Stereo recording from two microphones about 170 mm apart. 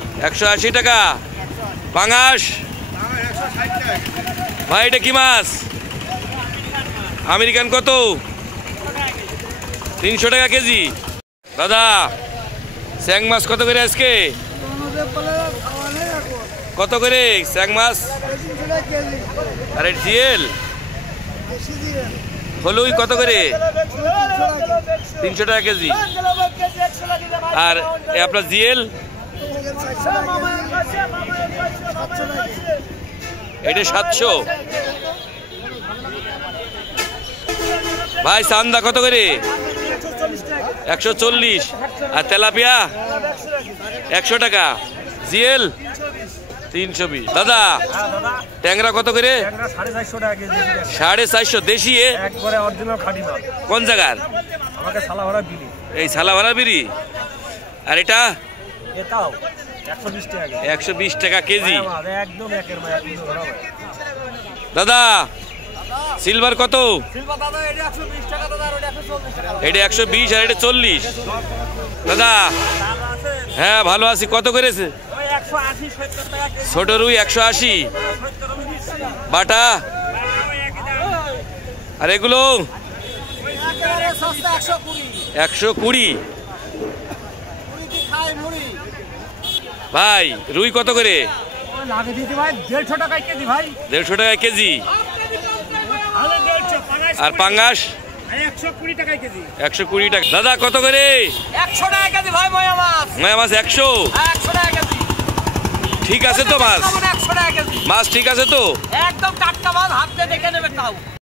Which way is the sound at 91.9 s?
15° right (ahead or behind).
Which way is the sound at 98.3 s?
65° right (ahead or behind).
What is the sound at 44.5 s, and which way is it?
Speech, 10° right (ahead or behind).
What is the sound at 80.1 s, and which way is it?
Vehicle, 55° right (ahead or behind).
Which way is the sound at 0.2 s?
5° right (ahead or behind).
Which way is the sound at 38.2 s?
5° right (ahead or behind).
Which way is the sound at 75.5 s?
20° right (ahead or behind).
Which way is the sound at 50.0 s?
15° right (ahead or behind).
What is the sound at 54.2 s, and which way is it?
Speech, 80° right.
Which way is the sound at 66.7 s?
10° right (ahead or behind).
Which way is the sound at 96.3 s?
45° right (ahead or behind).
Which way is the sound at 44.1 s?
10° right (ahead or behind).